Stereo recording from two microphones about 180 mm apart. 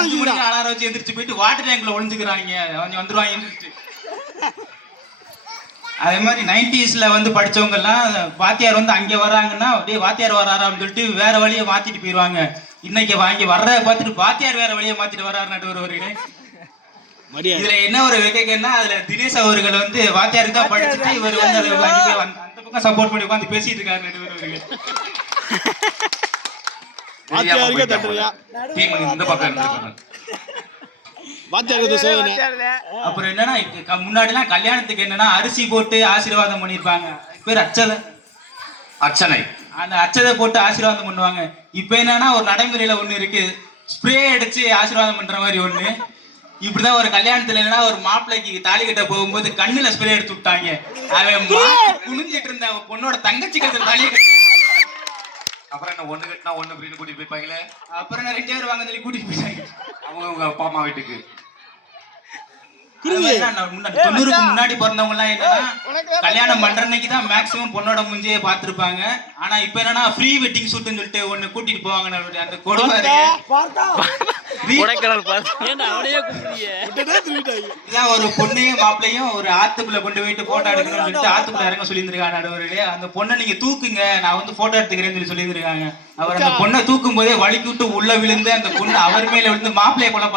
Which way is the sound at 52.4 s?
30° left (ahead or behind).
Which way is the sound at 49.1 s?
35° left (ahead or behind).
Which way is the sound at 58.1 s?
30° left (ahead or behind).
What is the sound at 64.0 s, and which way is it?
A man's voice, 35° left (ahead or behind).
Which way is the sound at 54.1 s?
15° right (ahead or behind).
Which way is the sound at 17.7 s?
35° left (ahead or behind).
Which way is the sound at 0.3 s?
30° left (ahead or behind).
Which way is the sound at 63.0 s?
55° right (ahead or behind).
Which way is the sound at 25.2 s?
10° right (ahead or behind).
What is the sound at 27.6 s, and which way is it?
A man's voice, 40° right (ahead or behind).